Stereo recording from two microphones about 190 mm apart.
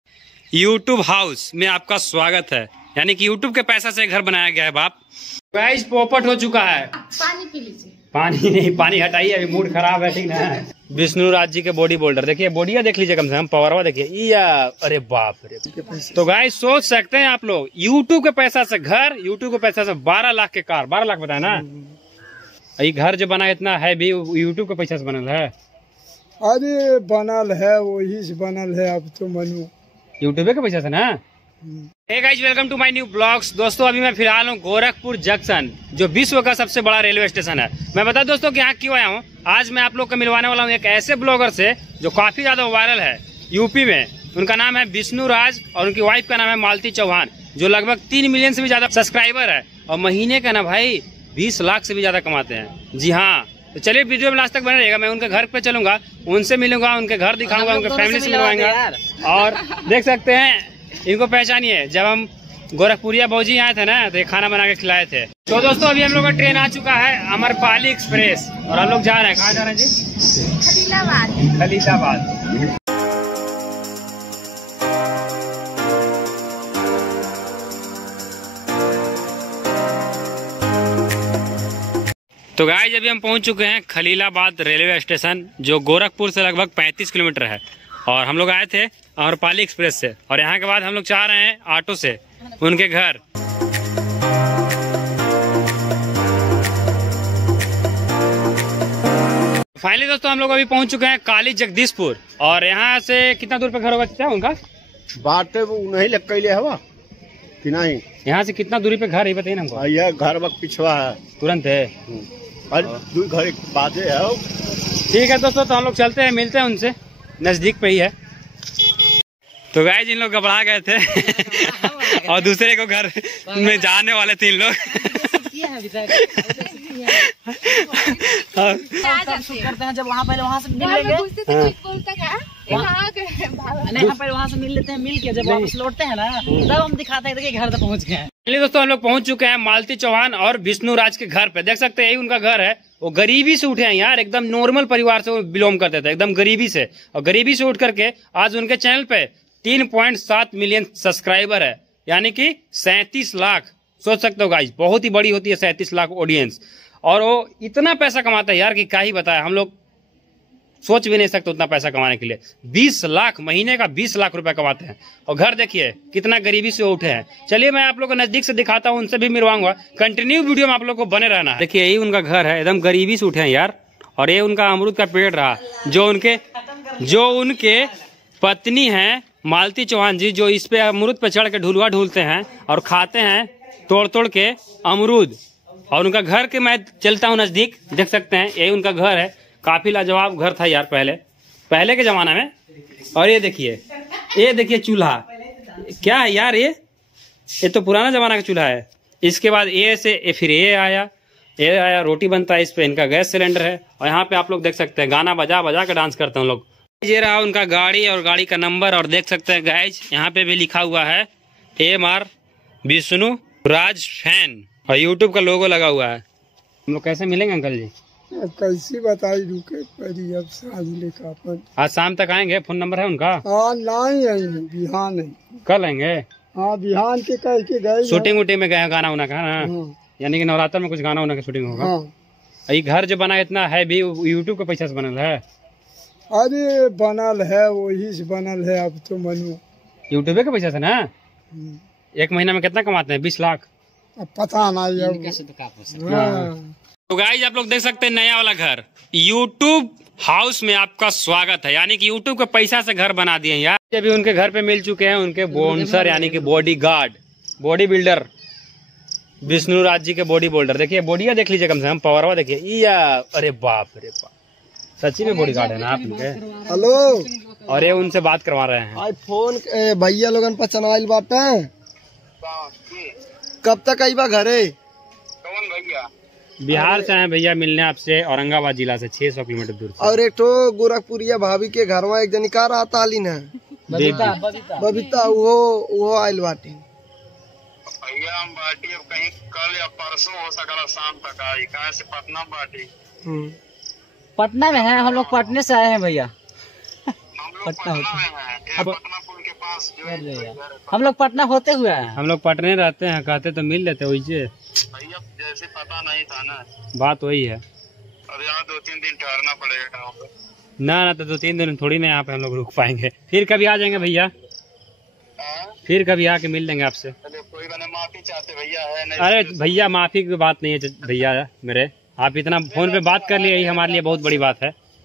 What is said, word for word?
YouTube house में आपका स्वागत है। यानी कि यूट्यूब के पैसा से घर बनाया गया है बाप। गाइस पोपट हो चुका है। पानी पी लीजिए। पानी नहीं, पानी हटाइए, अभी मूड खराब है, ठीक ना। विष्णु राज जी के बॉडी बिल्डर देखिए, बॉडिया देख लीजिए कम से कम, पावरवा देखिए या, अरे बाप रे। तो गाइस सोच सकते हैं आप लोग, यूट्यूब के पैसा से घर, यूट्यूब के पैसा से बारह लाख के कार, बारह लाख बताया ना। ये घर जो बना इतना है भी यूट्यूब के पैसा से बनल है। अरे बनल है, वही से बनल है। अब तो मनु यूट्यूब के पैसा से ना। Hey guys welcome to my new blogs. दोस्तों अभी मैं फिलहाल हूँ गोरखपुर जंक्शन, जो विश्व का सबसे बड़ा रेलवे स्टेशन है। मैं बता दोस्तों कि यहाँ क्यों आया हूँ। आज मैं आप लोग को मिलवाने वाला हूँ एक ऐसे ब्लॉगर से जो काफी ज्यादा वायरल है यूपी में। उनका नाम है विष्णु राज और उनकी वाइफ का नाम है मालती चौहान, जो लगभग तीन मिलियन से भी ज्यादा सब्सक्राइबर है और महीने का ना भाई बीस लाख से भी ज्यादा कमाते हैं। जी हाँ, तो चलिए वीडियो में लास्ट तक बने रहेगा। मैं उनके घर पे चलूंगा, उनसे मिलूंगा, उनके घर दिखाऊंगा, उनके फैमिली से मिलवाऊंगा। और देख सकते हैं इनको पहचानिए, जब हम गोरखपुरिया भौजी आए थे ना तो ये खाना बना के खिलाए थे। तो दोस्तों अभी हम लोग का ट्रेन आ चुका है अमरपाली एक्सप्रेस और हम लोग जा रहे हैं। कहाँ जा रहे हैं जी? खलीलाबाद। खलीलाबाद। तो गाइस अभी हम पहुंच चुके हैं खलीलाबाद रेलवे स्टेशन, जो गोरखपुर से लगभग पैंतीस किलोमीटर है। और हम लोग आए थे अमरपाली एक्सप्रेस से और यहाँ के बाद हम लोग जा रहे हैं ऑटो से उनके घर। फाइनली दोस्तों हम लोग अभी पहुंच चुके हैं काली जगदीशपुर और यहाँ से कितना दूर पे घर होगा चाचा उनका? बात नहीं लग कैले हवा कि नहीं। यहाँ से कितना दूरी पे घर है बताइए ना हमको। यह घर वक्त पिछवा है, तुरंत है। अरे घर एक बाजे है। ठीक है दोस्तों, तो हम लोग चलते हैं, मिलते हैं उनसे, नजदीक पे ही है। तो गाइस इन लोग घबरा गए थे और दूसरे को घर में जाने वाले थे इन लोग। करते हैं जब वहाँ पहले वहाँ से मिल लेंगे, पहले वहाँ से मिल लेते हैं, मिल के जब वापस लौटते हैं ना तब हम दिखाते हैं देखिए घर तक पहुँच गए हैं। चलिए दोस्तों हम लोग पहुँच चुके हैं मालती चौहान और विष्णु राज के घर पे। देख सकते हैं यही उनका घर है। वो गरीबी से उठे हैं यार, एकदम नॉर्मल परिवार से वो बिलोंग करते थे, एकदम गरीबी से। और गरीबी से उठ करके आज उनके चैनल पे तीन पॉइंट सात मिलियन सब्सक्राइबर है, यानी कि सैंतीस लाख। सोच सकते हो गाइस, बहुत ही बड़ी होती है सैंतीस लाख ऑडियंस। और वो इतना पैसा कमाता है यार कि क्या ही बताया, हम लोग सोच भी नहीं सकते उतना पैसा कमाने के लिए। बीस लाख महीने का, बीस लाख रुपए कमाते हैं। और घर देखिए कितना गरीबी से उठे हैं। चलिए मैं आप लोग को नजदीक से दिखाता हूँ, उनसे भी मिलवाऊंगा। कंटिन्यू वीडियो में आप लोग को बने रहना है। देखिए यही उनका घर है, एकदम गरीबी से उठे हैं यार। और ये उनका अमरूद का पेड़ रहा, जो उनके जो उनके पत्नी हैं मालती चौहान जी, जो इस पे अमरूद पे चढ़ के ढुलवा ढूलते हैं और खाते हैं तोड़ तोड़ के अमरूद। और उनका घर के मैं चलता हूँ नजदीक, देख सकते हैं यही उनका घर है। काफी लाजवाब घर था यार पहले पहले के जमाना में। और ये देखिए ये देखिए चूल्हा क्या है यार, ये ये तो पुराना जमाना का चूल्हा है। इसके बाद ये से फिर ये आया ये आया रोटी बनता है इस पे। इनका गैस सिलेंडर है और यहाँ पे आप लोग देख सकते हैं गाना बजा बजा के डांस करते हैं लोग। ये रहा उनका गाड़ी और गाड़ी का नंबर। और देख सकते हैं गाइज यहाँ पे भी लिखा हुआ है M R Vishnu Raj fan और यूट्यूब का लोगो लगा हुआ है। हम लोग कैसे मिलेंगे अंकल जी? कैसे बताई रुके परी अब साझ आज शाम तक आएंगे। फोन नंबर है उनका? हाँ नहीं आएंगे बिहान नहीं कल आएंगे। हाँ बिहान के कह के गए शूटिंग वूटिंग में गए गाना उना का ना, यानी कि नवरात्र में कुछ गाना उना का शूटिंग होगा। हाँ। ये घर जो बना इतना है भी यूट्यूब के पैसा से बनल है? अरे बनल है वही से बनल है। अब तो मनु यूट्यूब के पैसा से ना। एक महीना में कितना कमाते हैं? बीस लाख पता नहीं। तो गाइस आप लोग देख सकते हैं नया वाला घर यूट्यूब हाउस में आपका स्वागत है। यानी कि यूट्यूब के पैसा से घर बना दिए यार। अभी उनके घर पे मिल चुके हैं उनके बोनसर यानी कि body guard body builder Vishnu Raj ji के बॉडी बिल्डर। देखिए बॉडिया देख लीजिए कम से कम पावरवा देखिए। अरे बाप रे बाप सच्ची में बॉडी गार्ड है ना आप उनके? हेलो। और ये उनसे बात करवा रहे हैं। आई फोन भैया लोगन पर चनाइल बाटे कब तक आई बा घरे? कौन भैया? बिहार से हैं भैया मिलने आपसे औरंगाबाद जिला से छह सौ किलोमीटर दूर से। और एक तो गोरखपुरिया भाभी के घर में एक जनी का रात आलीन है बबीता बबीता वो वो आयल बाटी भैया। हम बाटी अब कहीं कल या परसों हो सकता शाम तक आई। कहाँ से? पटना बाटी। पटना में है हम लोग पटने से आए हैं भैया। पटना पटना पुल के पास हम लोग पटना होते हुए हैं। हम लोग पटने रहते हैं कहते तो मिल लेते वही से भैया। जैसे पता नहीं था ना बात वही है। अब यहाँ दो तीन दिन ठहरना पड़ेगा ना ना तो दो तीन दिन थोड़ी ना यहाँ पे हम लोग रुक पाएंगे। फिर कभी आ जाएंगे भैया। फिर कभी आके मिल लेंगे आपसे। कोई माफी चाहते भैया है नहीं? अरे भैया माफी की बात नहीं है भैया मेरे। आप इतना फोन पे बात कर लिए यही हमारे लिए बहुत बड़ी बात है।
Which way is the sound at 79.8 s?
Centre (ahead or behind).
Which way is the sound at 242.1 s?
Centre (ahead or behind).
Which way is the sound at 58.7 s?
25° left (ahead or behind).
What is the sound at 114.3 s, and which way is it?
Speech, 40° left (ahead or behind).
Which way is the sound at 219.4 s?
5° left (ahead or behind).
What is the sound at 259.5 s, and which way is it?
Speech, 5° right (ahead or behind).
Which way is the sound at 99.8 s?
Centre (ahead or behind).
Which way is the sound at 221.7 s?
5° right (ahead or behind).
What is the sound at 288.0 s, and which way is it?
A man's voice, 5° left (ahead or behind).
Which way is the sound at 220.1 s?
20° left (ahead or behind).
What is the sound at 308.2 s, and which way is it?
A man's voice, 10° left (ahead or behind).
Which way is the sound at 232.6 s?
Centre (ahead or behind).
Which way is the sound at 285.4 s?
5° left (ahead or behind).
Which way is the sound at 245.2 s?
50° left (ahead or behind).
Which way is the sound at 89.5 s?
Centre (ahead or behind).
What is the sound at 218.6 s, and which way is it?
Speech, 20° left (ahead or behind).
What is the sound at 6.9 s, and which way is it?
A woman's voice, 20° left (ahead or behind).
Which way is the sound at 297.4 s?
10° left (ahead or behind).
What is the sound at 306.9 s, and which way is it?
A man's voice, 10° right (ahead or behind).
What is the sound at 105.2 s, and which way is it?
Speech, 20° left (ahead or behind).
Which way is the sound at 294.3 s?
30° left (ahead or behind).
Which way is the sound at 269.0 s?
20° left (ahead or behind).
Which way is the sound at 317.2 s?
10° left (ahead or behind).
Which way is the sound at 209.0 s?
5° left (ahead or behind).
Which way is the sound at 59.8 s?
Centre (ahead or behind).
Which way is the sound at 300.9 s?
35° left (ahead or behind).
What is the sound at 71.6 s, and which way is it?
Speech, centre (ahead or behind).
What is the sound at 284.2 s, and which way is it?
Speech, 30° left (ahead or behind).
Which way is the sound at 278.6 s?
10° right (ahead or behind).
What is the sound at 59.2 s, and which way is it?
A man's voice, centre (ahead or behind).